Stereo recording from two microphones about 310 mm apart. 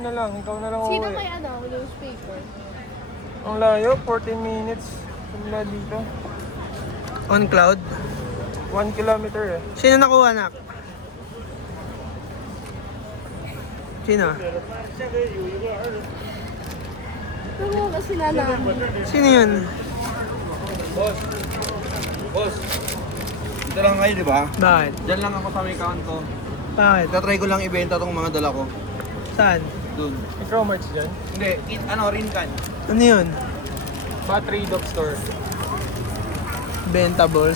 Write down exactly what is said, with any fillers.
Na lang, ikaw na lang. Sino may ano, newspaper? Ang layo, fourteen minutes. Simula dito. On cloud? one kilometer eh. Sino nakuha, nak? Sino? Ito mo kasi nalaman. Sino yun? Boss. Boss. Dito lang kayo, di ba? Bakit? Diyan lang ako sa may kanto. Bakit? Tatry ko lang ibenta tong mga dala ko. Saan? Doon. May Cromarts dyan? Hindi. It, ano, Rincan. Ano yun? Battery dock store. Bentables.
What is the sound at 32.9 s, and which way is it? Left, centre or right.
Speech, left.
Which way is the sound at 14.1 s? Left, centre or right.
Left.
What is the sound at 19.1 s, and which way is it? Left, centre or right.
Speech, left.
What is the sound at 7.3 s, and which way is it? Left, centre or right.
Speech, left.